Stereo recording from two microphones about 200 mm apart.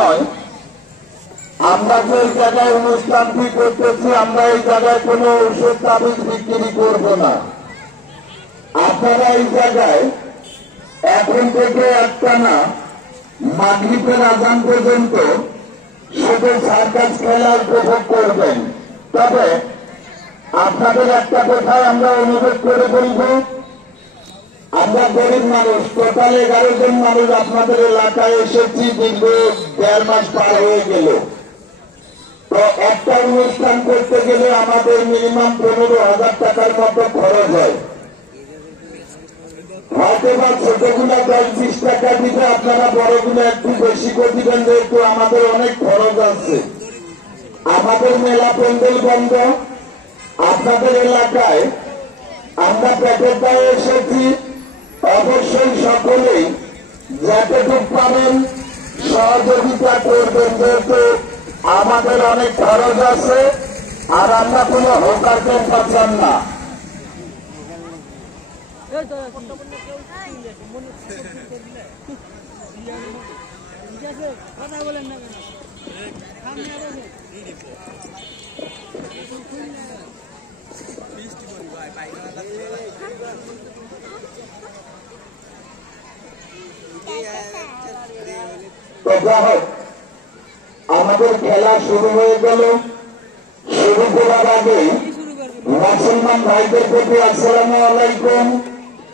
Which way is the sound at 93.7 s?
35° right (ahead or behind).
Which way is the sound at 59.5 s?
20° right (ahead or behind).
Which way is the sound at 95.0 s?
50° right (ahead or behind).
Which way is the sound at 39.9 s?
35° right (ahead or behind).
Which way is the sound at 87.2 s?
55° right (ahead or behind).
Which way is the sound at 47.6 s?
35° right (ahead or behind).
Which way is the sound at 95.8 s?
35° right (ahead or behind).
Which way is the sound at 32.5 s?
35° right (ahead or behind).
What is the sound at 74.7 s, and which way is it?
Speech, 45° right (ahead or behind).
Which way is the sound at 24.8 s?
35° right (ahead or behind).